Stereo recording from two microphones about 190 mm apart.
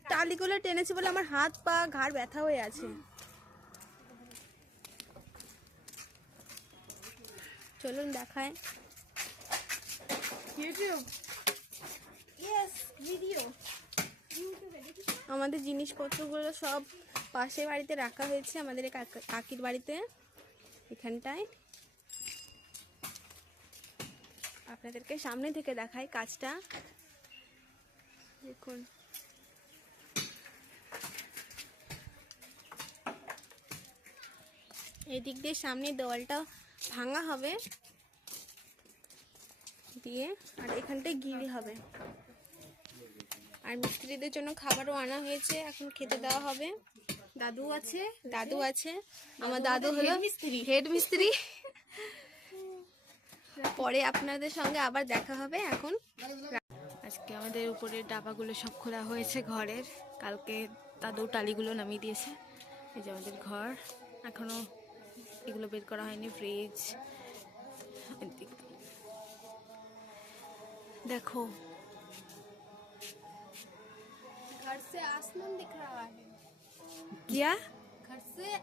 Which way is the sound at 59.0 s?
Centre (ahead or behind).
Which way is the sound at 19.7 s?
5° right (ahead or behind).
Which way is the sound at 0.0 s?
Centre (ahead or behind).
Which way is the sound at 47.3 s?
45° left (ahead or behind).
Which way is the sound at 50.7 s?
Centre (ahead or behind).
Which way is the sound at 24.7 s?
5° left (ahead or behind).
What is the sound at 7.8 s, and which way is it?
Speech, 10° right (ahead or behind).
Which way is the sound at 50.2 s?
35° left (ahead or behind).